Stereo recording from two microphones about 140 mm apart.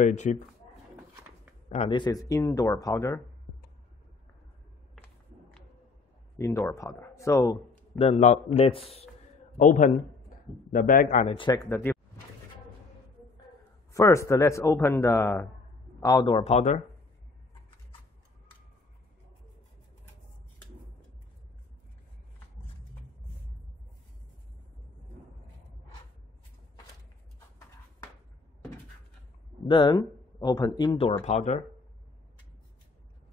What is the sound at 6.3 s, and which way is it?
A man's voice, 20° left (ahead or behind).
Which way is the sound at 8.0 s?
50° left (ahead or behind).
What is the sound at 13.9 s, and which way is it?
A man's voice, 20° left (ahead or behind).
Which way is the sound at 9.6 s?
65° left (ahead or behind).